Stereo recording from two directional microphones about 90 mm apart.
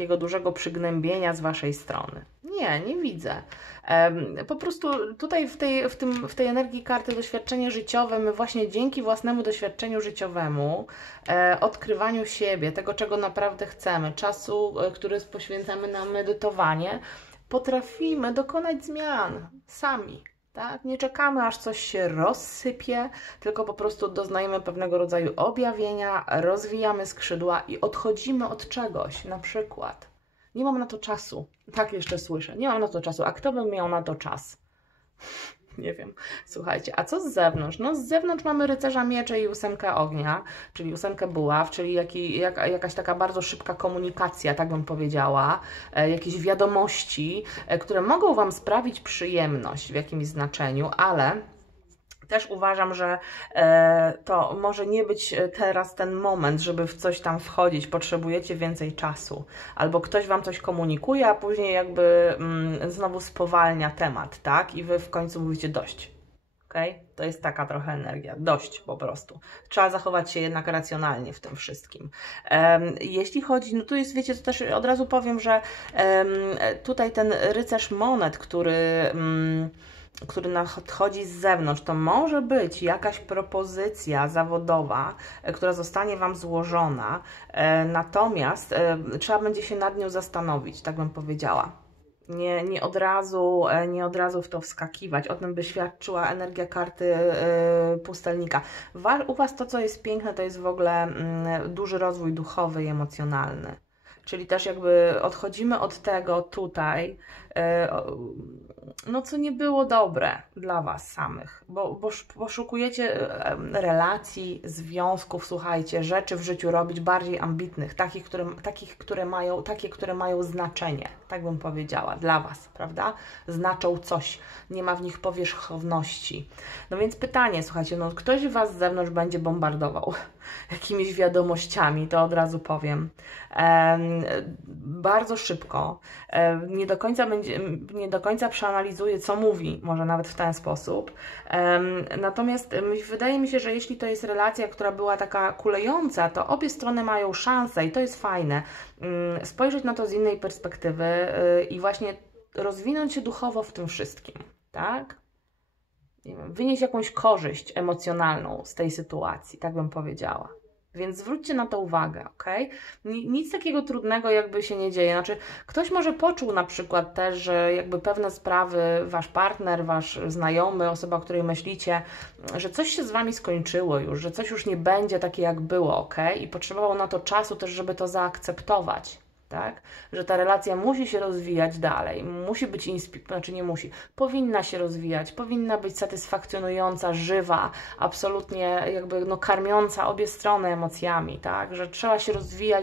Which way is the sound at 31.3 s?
30° right (ahead or behind).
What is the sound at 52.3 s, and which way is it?
Speech, 35° right (ahead or behind).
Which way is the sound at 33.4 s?
25° right (ahead or behind).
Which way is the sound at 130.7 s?
25° right (ahead or behind).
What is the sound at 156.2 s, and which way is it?
Speech, 35° right (ahead or behind).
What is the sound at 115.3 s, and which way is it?
Speech, 35° right (ahead or behind).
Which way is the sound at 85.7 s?
35° right (ahead or behind).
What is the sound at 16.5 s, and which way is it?
Speech, 20° right (ahead or behind).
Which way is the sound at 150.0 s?
30° right (ahead or behind).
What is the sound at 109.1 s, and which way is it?
Speech, 40° right (ahead or behind).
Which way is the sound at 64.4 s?
30° right (ahead or behind).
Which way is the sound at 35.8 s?
45° right (ahead or behind).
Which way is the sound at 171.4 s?
30° right (ahead or behind).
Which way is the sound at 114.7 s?
20° right (ahead or behind).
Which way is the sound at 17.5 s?
35° right (ahead or behind).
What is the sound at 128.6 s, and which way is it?
Speech, 30° right (ahead or behind).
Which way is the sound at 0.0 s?
35° right (ahead or behind).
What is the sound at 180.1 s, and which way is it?
Speech, 30° right (ahead or behind).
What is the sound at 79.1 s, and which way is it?
Speech, 50° right (ahead or behind).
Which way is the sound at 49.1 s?
35° right (ahead or behind).